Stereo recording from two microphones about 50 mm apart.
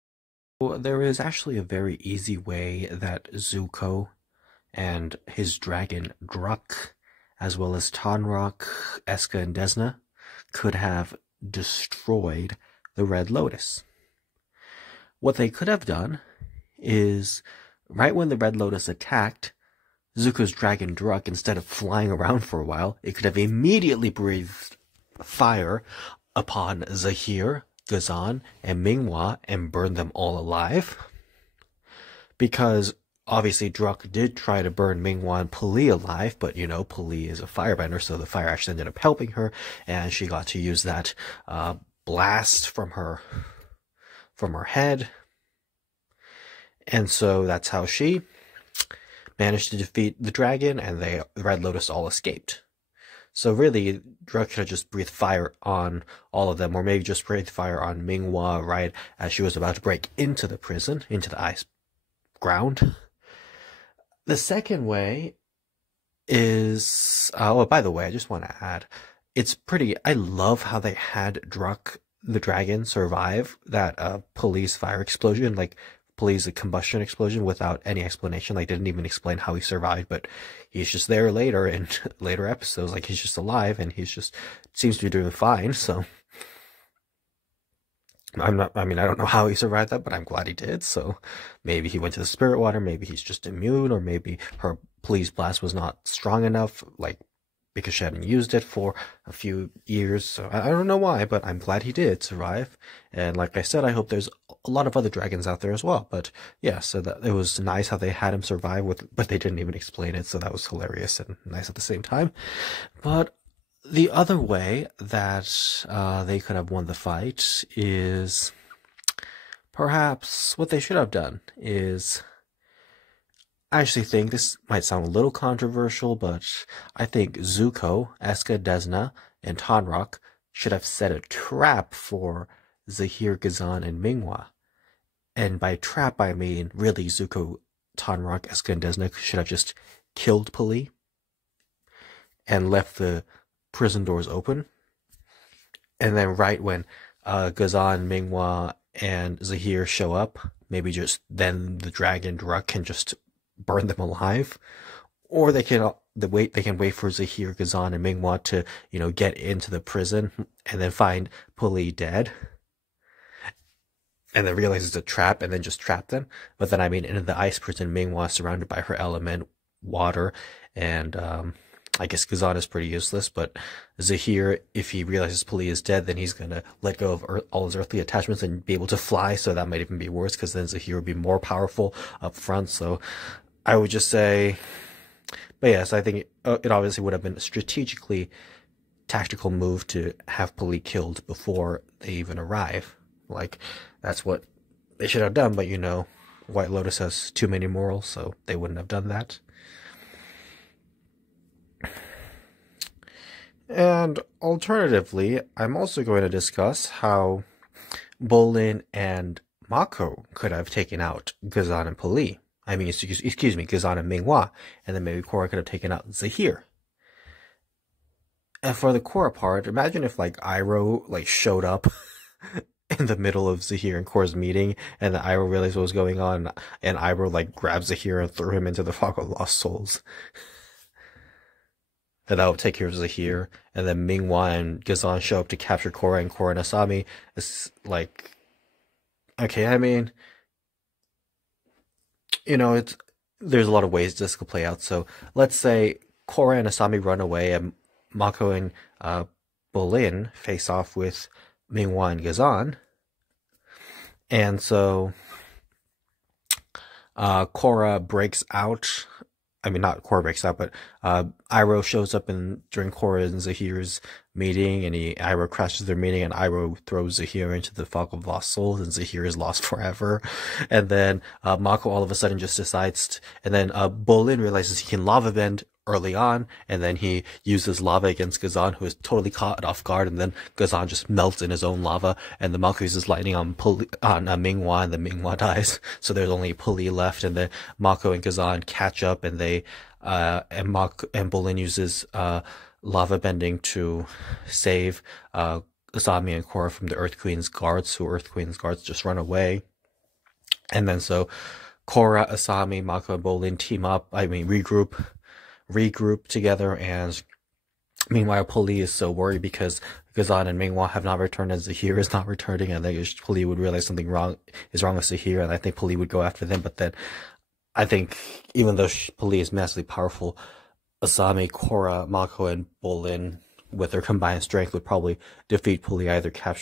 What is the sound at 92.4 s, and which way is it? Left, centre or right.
Speech, left.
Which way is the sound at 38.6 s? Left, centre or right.
Left.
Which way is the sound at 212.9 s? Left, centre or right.
Right.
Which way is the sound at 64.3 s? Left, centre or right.
Left.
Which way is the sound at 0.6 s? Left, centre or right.
Left.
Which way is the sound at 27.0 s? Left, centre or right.
Left.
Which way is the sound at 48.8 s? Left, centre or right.
Left.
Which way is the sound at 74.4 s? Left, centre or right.
Left.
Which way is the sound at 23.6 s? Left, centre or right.
Left.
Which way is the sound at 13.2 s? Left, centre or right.
Left.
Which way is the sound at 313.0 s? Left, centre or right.
Right.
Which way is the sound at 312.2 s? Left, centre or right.
Centre.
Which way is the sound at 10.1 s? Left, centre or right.
Left.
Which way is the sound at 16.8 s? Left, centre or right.
Left.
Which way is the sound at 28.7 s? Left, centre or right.
Left.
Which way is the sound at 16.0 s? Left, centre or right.
Left.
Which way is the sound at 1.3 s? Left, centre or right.
Left.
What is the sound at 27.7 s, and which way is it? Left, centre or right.
Speech, centre.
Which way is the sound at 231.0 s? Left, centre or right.
Centre.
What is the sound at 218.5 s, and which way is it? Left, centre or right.
Speech, right.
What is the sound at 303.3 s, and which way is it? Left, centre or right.
Speech, centre.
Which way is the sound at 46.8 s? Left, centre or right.
Left.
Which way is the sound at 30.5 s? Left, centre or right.
Left.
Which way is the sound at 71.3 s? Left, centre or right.
Left.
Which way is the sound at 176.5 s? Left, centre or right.
Left.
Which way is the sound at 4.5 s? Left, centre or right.
Left.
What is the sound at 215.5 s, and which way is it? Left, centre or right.
Speech, right.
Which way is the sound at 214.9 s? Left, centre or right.
Centre.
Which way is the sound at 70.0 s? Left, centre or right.
Left.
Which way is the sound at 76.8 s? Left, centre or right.
Left.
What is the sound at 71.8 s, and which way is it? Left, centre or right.
Speech, left.